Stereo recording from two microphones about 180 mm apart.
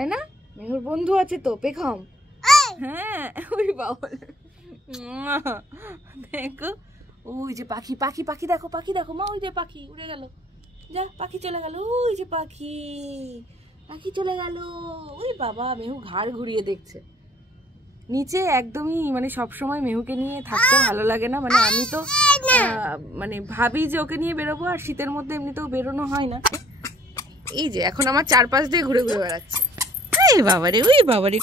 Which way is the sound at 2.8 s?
10° right (ahead or behind).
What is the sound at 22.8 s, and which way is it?
Speech, 10° right (ahead or behind).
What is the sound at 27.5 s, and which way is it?
Speech, 25° right (ahead or behind).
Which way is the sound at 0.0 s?
5° right (ahead or behind).